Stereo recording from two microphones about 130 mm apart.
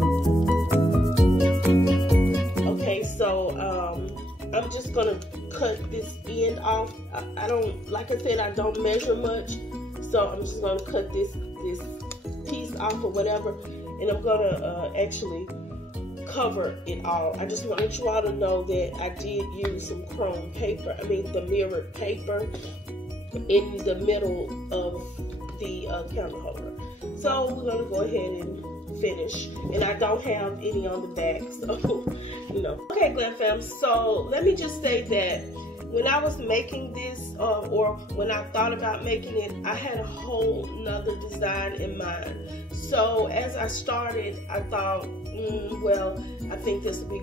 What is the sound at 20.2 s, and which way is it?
Speech, 65° left (ahead or behind).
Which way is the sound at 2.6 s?
70° left (ahead or behind).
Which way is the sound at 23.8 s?
60° left (ahead or behind).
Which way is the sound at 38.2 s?
90° left.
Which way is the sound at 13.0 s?
60° left (ahead or behind).